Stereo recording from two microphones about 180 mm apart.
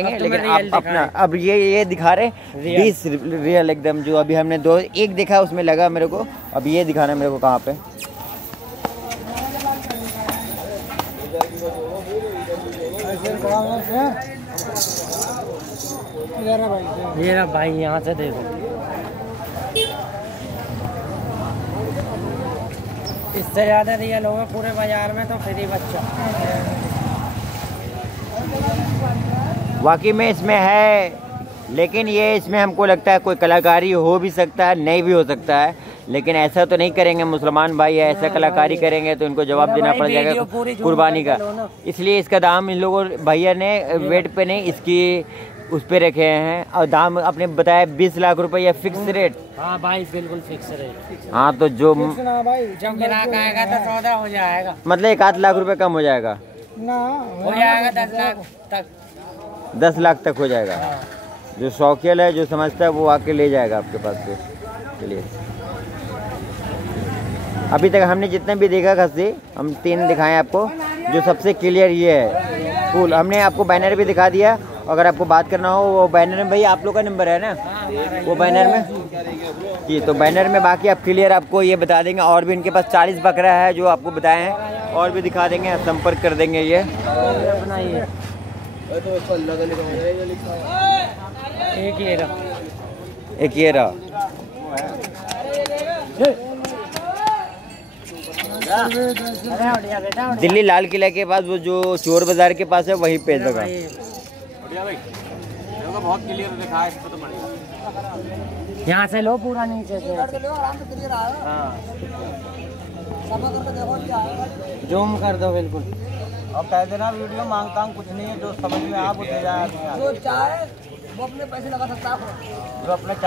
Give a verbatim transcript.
लेकिन आप अपना अब ये ये दिखा रहे बीस रियल एकदम, जो अभी हमने दो एक देखा उसमें लगा मेरे को, अब ये दिखाना मेरे को कहाँ पे। ये ना भाई यहाँ से देखो, इससे ज़्यादा रियल होगा पूरे बाजार में तो फ्री बच्चा। वाकई में इसमें है, लेकिन ये इसमें हमको लगता है कोई कलाकारी हो भी सकता है, नहीं भी हो सकता है, लेकिन ऐसा तो नहीं करेंगे मुसलमान भाई, ऐसा कलाकारी करेंगे तो इनको जवाब देना पड़ जाएगा कुर्बानी का। इसलिए इसका दाम इन लोगों भैया ने वेट पे नहीं इसकी उस पे रखे हैं, और दाम आपने बताया बीस लाख रुपए या फिक्स रेट? हाँ भाई बिल्कुल फिक्स रेट। हाँ तो जो जब ग्राहक आएगा तो सौदा हो जाएगा, मतलब एक आध लाख रुपए कम हो जाएगा ना, हो जाएगा दस लाख तक, दस लाख तक हो जाएगा। हाँ। जो शौकिया है, जो समझता है वो आके ले जाएगा आपके पास से। चलिए अभी तक हमने जितने भी देखा खस्सी, हम तीन दिखाएं आपको, जो सबसे क्लियर ये है फुल। हमने आपको बैनर भी दिखा दिया, अगर आपको बात करना हो वो बैनर में भाई आप लोग का नंबर है ना, वो बैनर में जी, तो बैनर में बाकी आप क्लियर आपको ये बता देंगे। और भी इनके पास चालीस बकरा है जो आपको बताए हैं, और भी दिखा देंगे, संपर्क कर देंगे। ये एक ये रहा, एक ये रहा, दिल्ली लाल किला के पास वो जो चोर बाजार के पास है वहीं पे जगह। बहुत क्लियर दिखा है, इसको तो बढ़िया। यहाँ से लो पूरा नीचे से, हाँ जूम कर दो बिल्कुल। अब कह देना वीडियो मांगता हूँ कुछ नहीं है, जो समझ में आप दे जाए, जो चाहे वो अपने पैसे लगा सकता है, जो अपने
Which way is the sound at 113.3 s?
25° right (ahead or behind).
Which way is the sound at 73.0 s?
10° right (ahead or behind).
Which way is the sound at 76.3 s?
30° right (ahead or behind).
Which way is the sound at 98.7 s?
Centre (ahead or behind).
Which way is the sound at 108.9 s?
75° right (ahead or behind).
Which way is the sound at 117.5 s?
15° right (ahead or behind).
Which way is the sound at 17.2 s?
70° right (ahead or behind).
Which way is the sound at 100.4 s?
5° right (ahead or behind).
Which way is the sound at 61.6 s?
5° right (ahead or behind).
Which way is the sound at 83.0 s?
10° right (ahead or behind).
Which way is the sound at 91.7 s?
45° right (ahead or behind).